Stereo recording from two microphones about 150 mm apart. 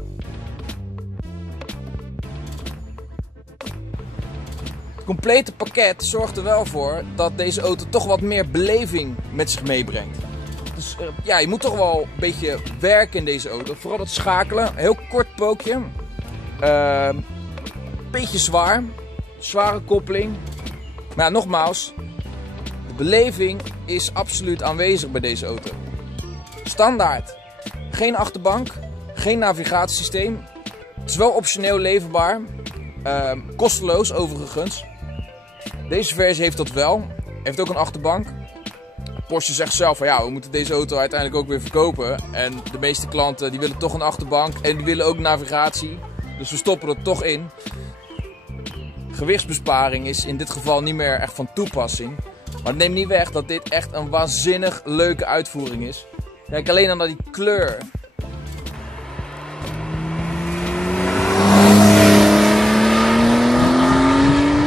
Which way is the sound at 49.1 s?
15° left (ahead or behind).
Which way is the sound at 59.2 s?
5° left (ahead or behind).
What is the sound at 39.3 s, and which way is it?
Speech, 20° left (ahead or behind).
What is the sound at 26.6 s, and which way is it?
Speech, 20° left (ahead or behind).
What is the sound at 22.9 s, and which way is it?
Speech, 20° left (ahead or behind).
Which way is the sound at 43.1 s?
25° left (ahead or behind).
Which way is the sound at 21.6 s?
25° left (ahead or behind).